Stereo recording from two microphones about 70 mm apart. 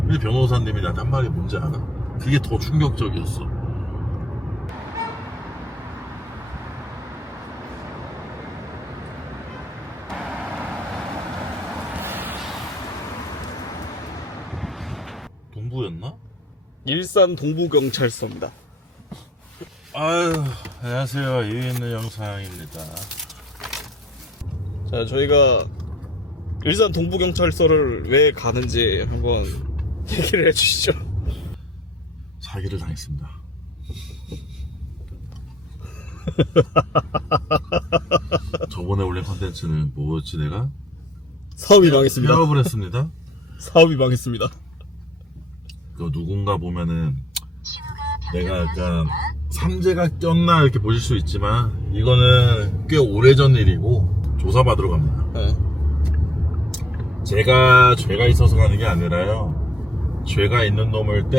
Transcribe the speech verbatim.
우리 변호사님이 나한테 한 말이 뭔지 알아? 그게 더 충격적이었어. 동부였나? 일산 동부경찰서입니다. 아유, 안녕하세요. 여기 있는 영상입니다. 자, 저희가 일산 동부경찰서를 왜 가는지 한번 얘기를 해주시죠. 사기를 당했습니다. 저번에 올린 컨텐츠는 뭐였지 내가? 사업이 망했습니다. 폐업을 했습니다. 사업이 망했습니다. 그 누군가 보면은 내가 약간 삼재가 꼈나 이렇게 보실 수 있지만 이거는 꽤 오래전 일이고 조사받으러 갑니다. 네. 제가 죄가 있어서 가는 게 아니라요, 죄가 있는 놈을 때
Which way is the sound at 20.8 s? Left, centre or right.
Centre.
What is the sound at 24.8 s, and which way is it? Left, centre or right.
Speech, left.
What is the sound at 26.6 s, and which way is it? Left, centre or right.
Speech, left.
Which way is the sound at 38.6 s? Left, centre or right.
Centre.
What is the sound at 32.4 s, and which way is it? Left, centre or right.
Speech, centre.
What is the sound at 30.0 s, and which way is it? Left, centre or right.
Speech, left.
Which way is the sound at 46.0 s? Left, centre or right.
Centre.